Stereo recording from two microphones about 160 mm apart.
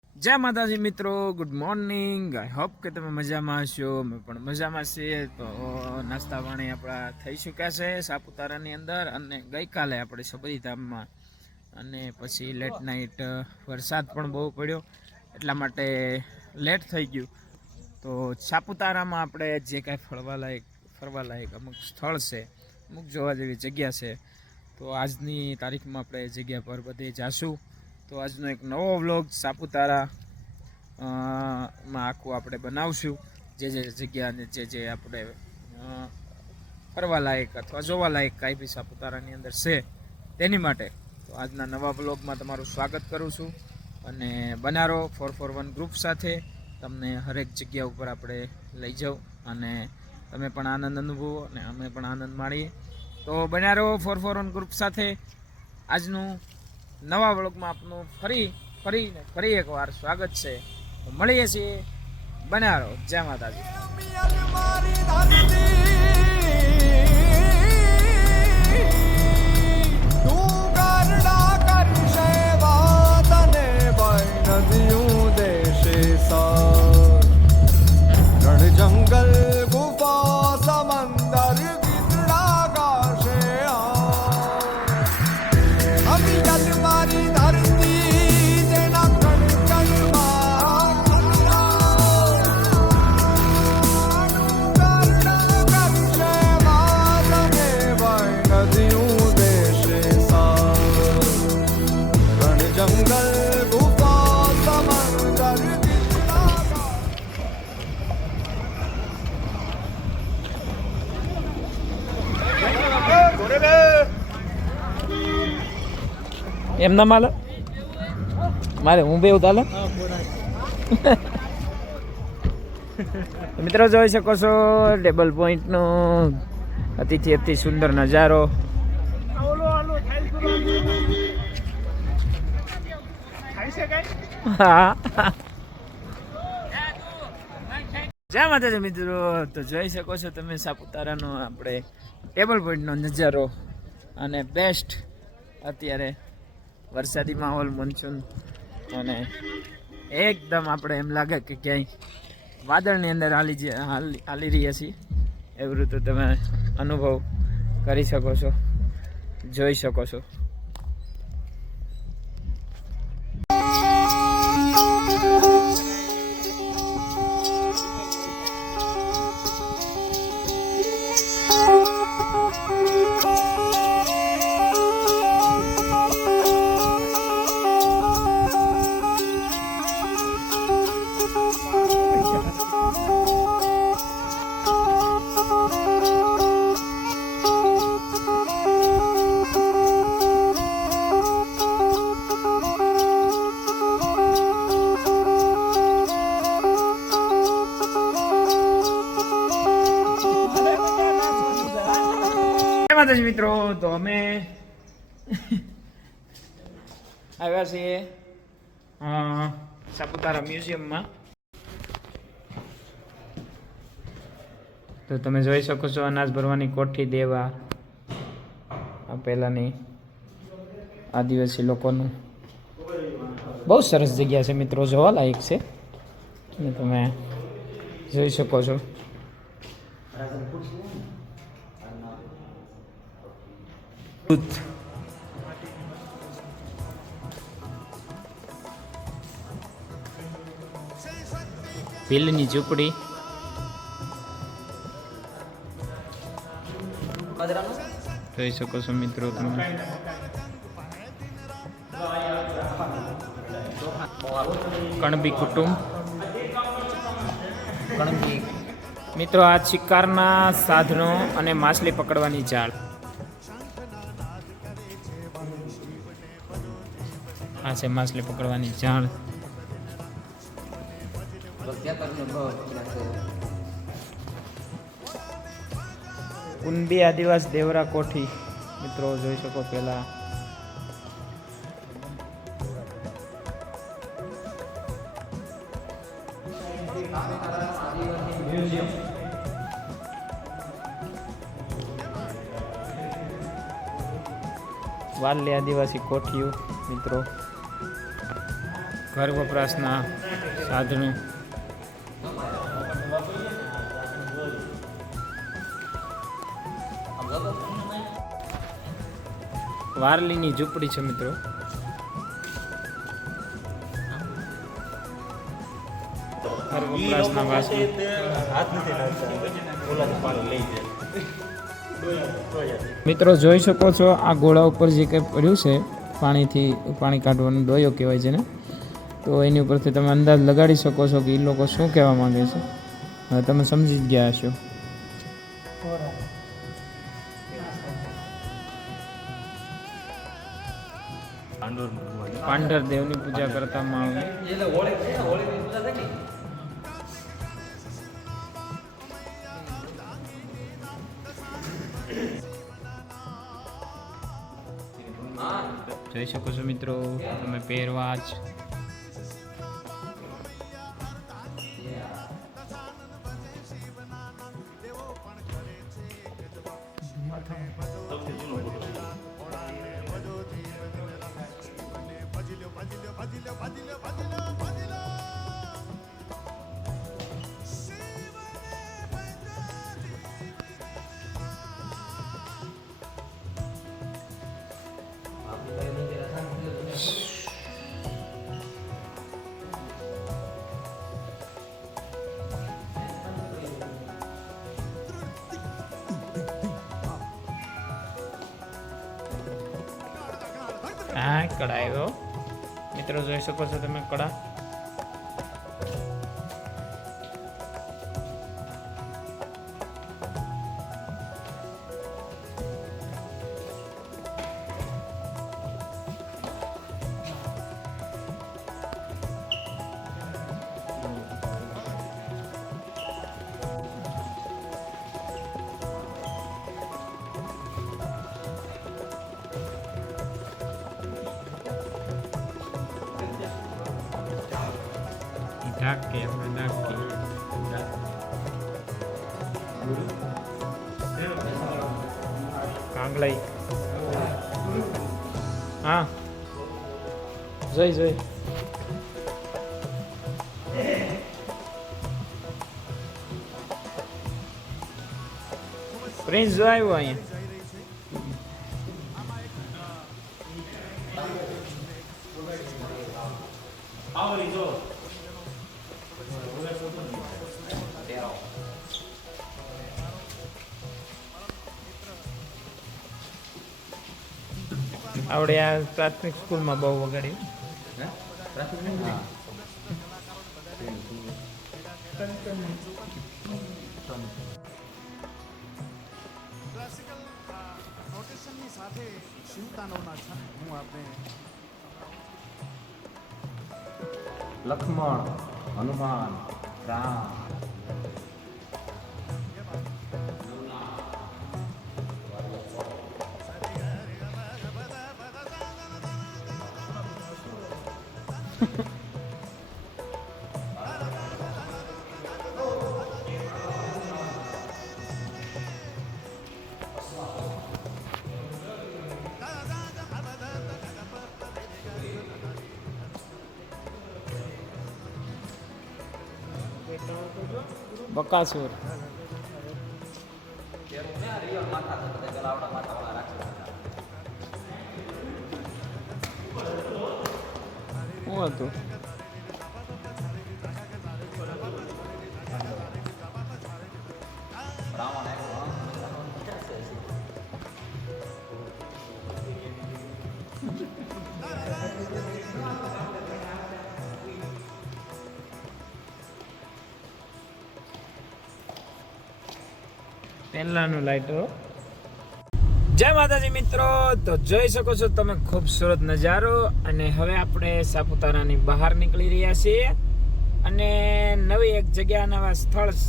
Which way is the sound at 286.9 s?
Centre (ahead or behind).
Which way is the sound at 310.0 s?
20° right (ahead or behind).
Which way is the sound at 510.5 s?
Centre (ahead or behind).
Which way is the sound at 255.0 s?
10° right (ahead or behind).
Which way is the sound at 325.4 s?
25° left (ahead or behind).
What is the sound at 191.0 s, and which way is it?
Music, centre (ahead or behind).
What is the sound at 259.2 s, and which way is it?
Speech, 15° right (ahead or behind).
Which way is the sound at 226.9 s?
50° left (ahead or behind).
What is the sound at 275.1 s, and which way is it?
Music, centre (ahead or behind).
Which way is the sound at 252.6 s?
Centre (ahead or behind).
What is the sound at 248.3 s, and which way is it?
A man's voice, centre (ahead or behind).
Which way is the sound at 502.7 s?
Centre (ahead or behind).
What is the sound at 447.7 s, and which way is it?
Speech, 20° left (ahead or behind).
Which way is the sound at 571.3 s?
10° left (ahead or behind).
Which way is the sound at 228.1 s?
25° left (ahead or behind).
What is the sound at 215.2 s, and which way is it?
A man's voice, centre (ahead or behind).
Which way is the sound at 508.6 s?
20° left (ahead or behind).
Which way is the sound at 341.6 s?
20° left (ahead or behind).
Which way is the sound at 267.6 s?
Centre (ahead or behind).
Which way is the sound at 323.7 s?
20° left (ahead or behind).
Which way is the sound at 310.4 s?
15° right (ahead or behind).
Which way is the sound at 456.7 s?
Centre (ahead or behind).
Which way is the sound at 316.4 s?
Centre (ahead or behind).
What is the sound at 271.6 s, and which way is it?
Music, centre (ahead or behind).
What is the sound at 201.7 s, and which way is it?
Music, 15° left (ahead or behind).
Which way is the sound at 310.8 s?
Centre (ahead or behind).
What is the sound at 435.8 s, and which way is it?
Music, centre (ahead or behind).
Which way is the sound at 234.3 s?
Centre (ahead or behind).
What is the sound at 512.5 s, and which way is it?
Music, centre (ahead or behind).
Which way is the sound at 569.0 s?
5° left (ahead or behind).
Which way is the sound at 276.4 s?
Centre (ahead or behind).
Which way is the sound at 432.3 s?
Centre (ahead or behind).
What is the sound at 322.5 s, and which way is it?
Speech, centre (ahead or behind).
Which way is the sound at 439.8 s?
Centre (ahead or behind).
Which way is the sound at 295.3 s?
15° left (ahead or behind).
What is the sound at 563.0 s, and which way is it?
Speech, 40° right (ahead or behind).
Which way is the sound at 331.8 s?
5° left (ahead or behind).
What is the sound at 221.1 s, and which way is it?
Speech, 25° left (ahead or behind).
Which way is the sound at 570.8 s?
40° right (ahead or behind).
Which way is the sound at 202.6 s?
15° left (ahead or behind).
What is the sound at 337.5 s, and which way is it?
Music, centre (ahead or behind).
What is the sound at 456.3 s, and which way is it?
Speech, 20° left (ahead or behind).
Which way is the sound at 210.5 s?
5° left (ahead or behind).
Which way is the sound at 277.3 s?
15° left (ahead or behind).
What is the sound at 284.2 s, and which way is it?
Music, centre (ahead or behind).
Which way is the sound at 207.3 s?
5° right (ahead or behind).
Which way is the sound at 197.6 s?
Centre (ahead or behind).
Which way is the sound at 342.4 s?
10° right (ahead or behind).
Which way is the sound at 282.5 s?
Centre (ahead or behind).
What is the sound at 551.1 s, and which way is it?
Music, centre (ahead or behind).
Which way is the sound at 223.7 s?
40° left (ahead or behind).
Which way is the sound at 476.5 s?
10° left (ahead or behind).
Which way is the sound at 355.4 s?
Centre (ahead or behind).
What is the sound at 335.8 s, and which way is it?
Speech, centre (ahead or behind).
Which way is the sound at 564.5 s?
50° right (ahead or behind).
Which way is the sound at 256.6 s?
Centre (ahead or behind).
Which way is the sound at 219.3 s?
15° left (ahead or behind).